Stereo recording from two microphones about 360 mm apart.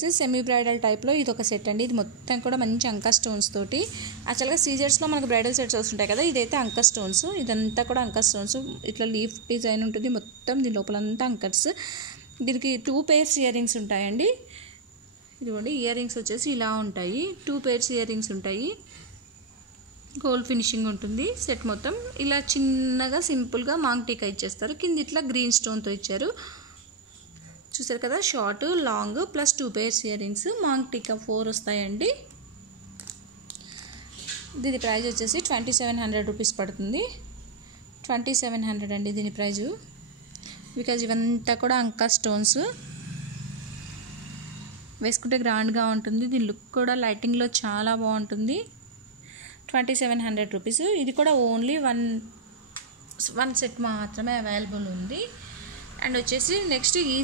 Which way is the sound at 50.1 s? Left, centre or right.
Right.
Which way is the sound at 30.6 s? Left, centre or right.
Right.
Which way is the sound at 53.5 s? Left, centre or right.
Right.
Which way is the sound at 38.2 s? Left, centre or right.
Centre.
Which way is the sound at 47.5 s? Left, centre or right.
Centre.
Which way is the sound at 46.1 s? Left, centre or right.
Right.